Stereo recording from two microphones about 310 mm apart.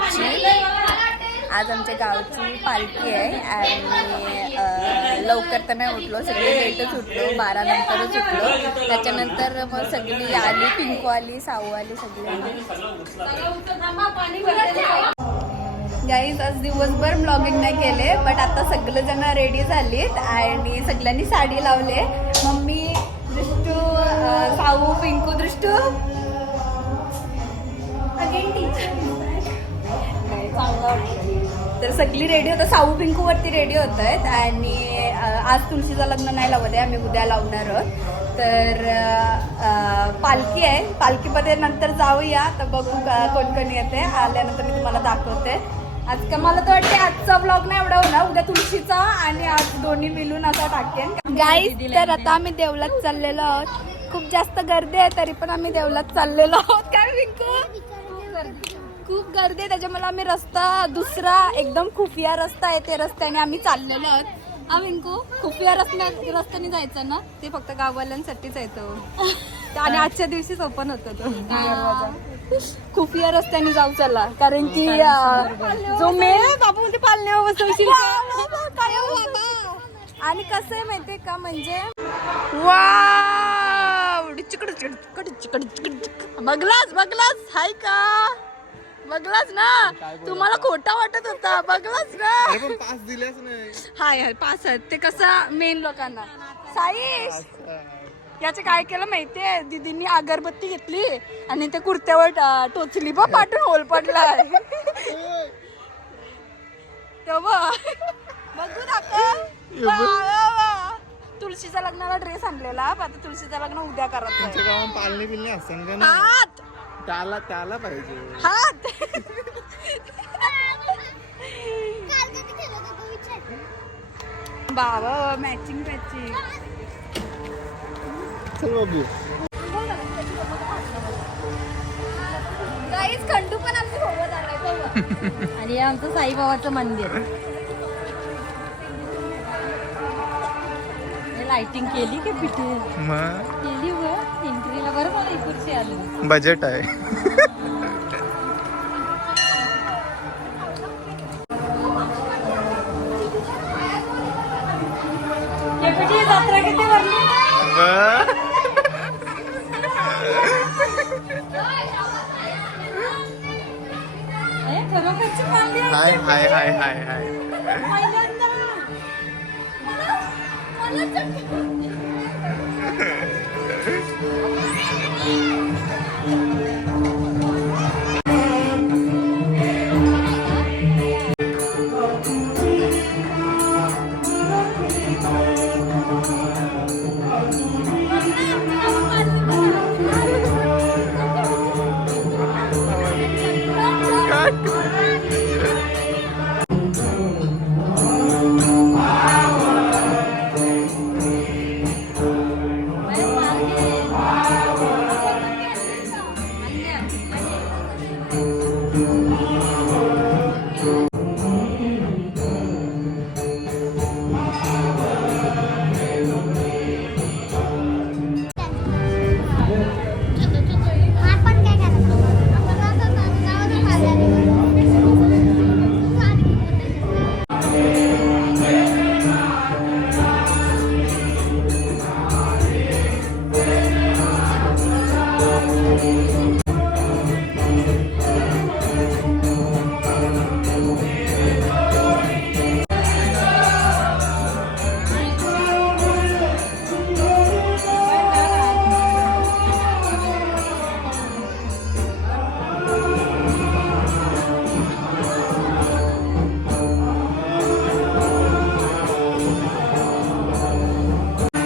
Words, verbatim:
आज आमच्या गावची पार्टी आहे आणि लवकर तर नाही उठलो, सगळे लेटच उठलो, बारा नंतरच उठलो. त्याच्यानंतर मग सगळी आली, पिंकू आली, साऊ आली, सगळी आली. गाईज आज दिवसभर ब्लॉगिंग नाही केले, बट आता सगळेजण रेडी झालीत आणि सगळ्यांनी साडी लावले. मम्मी, दृष्टू, साऊ, पिंकू, दृष्टू तर सगळी रेडी होतं. साऊ पिंकू वरती रेडी होत आहेत आणि आज तुळशीचं लग्न नाही लावत आहे, आम्ही उद्या लावणार आहोत. तर पालखी आहे, पालखीमध्ये नंतर जाऊया. तर बघू कोण कोण येते, आल्यानंतर मी तुम्हाला दाखवते. आज का मला तर वाटते आजचा ब्लॉग नाही एवढा होणार, उद्या तुळशीचा आणि आज दोन्ही मिळून असा टाकेन. गाईज तर आता आम्ही देवलात चाललेलो आहोत. खूप जास्त गर्दी आहे तरी पण आम्ही देवलात चाललेलो आहोत. काय पिंकू? खूप गर्दी आहे, त्याच्यामुळे आम्ही रस्ता दुसरा एकदम खुफिया रस्ता आहे ते रस्त्याने आम्ही चाललेलो आहोत. हा पिंकू, खुफिया रस्त्या रस्त्याने जायचं ना, ते फक्त गाववाल्यांसाठीच येतं आणि आजच्या दिवशीच ओपन होतं तो दरवाजा. खुफिया रस्त्याने जाऊ चला, कारण की जो मेळ बाबू मध्ये पालण्या बसवशील आणि कसं आहे माहितीये का, म्हणजे वाव चिकड चिकड चिकड चिकड बघलास बघलास हाय का, बघलास ना, तुम्हाला खोटा वाटत होता, बघलास ना. पास दिलेच नाही. हाय हाय पास आहेत ते कसं मेन लोकांना. साईश याचे काय केलं माहितीये, दीदींनी अगरबत्ती घेतली आणि ते कुर्त्यावर टोचली बा, पाठून होल पडलाय. बघू दाखव. तुळशीच्या लग्नाला ड्रेस आणलेला, आता तुळशीचं लग्न उद्या करायचं. पालणी बिलणी असं हात त्याला त्याला पाहिजे हात. बाबा मॅचिंग मॅचिंग. चल बघू. गाईस खंडू पण आमच्या सोबत आलाय आणि आमचं साईबाबाचं मंदिर. लाइटिंग केली की पिठी केली हो एंट्रीला. बरं मला इकडची आली, बजेट आहे. यात्रा किती भरली हाय हाय हाय हाय हाय.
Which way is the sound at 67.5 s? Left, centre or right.
Centre.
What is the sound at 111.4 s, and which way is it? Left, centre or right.
A woman's voice, centre.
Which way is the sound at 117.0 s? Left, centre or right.
Centre.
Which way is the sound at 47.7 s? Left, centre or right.
Centre.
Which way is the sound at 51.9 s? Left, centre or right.
Centre.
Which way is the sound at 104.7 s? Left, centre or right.
Centre.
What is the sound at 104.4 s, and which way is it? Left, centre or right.
Speech, left.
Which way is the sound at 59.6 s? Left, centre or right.
Centre.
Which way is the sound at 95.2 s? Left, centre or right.
Left.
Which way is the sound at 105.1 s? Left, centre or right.
Centre.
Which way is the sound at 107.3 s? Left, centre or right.
Centre.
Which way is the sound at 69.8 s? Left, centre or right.
Centre.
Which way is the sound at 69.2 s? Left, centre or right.
Centre.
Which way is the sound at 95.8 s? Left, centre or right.
Centre.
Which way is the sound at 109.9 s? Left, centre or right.
Centre.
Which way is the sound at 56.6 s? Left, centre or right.
Right.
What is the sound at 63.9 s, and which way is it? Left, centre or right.
A woman's voice, right.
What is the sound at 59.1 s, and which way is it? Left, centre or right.
A woman's voice, centre.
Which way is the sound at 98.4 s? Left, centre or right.
Centre.